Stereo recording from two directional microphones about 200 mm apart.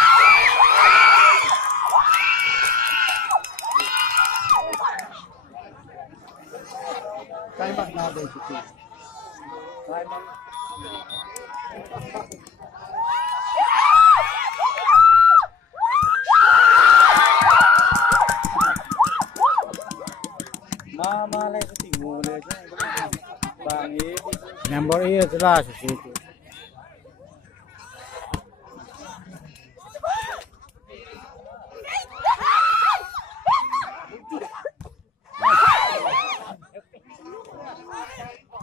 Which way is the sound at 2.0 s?
45° right (ahead or behind).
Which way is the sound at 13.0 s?
45° right (ahead or behind).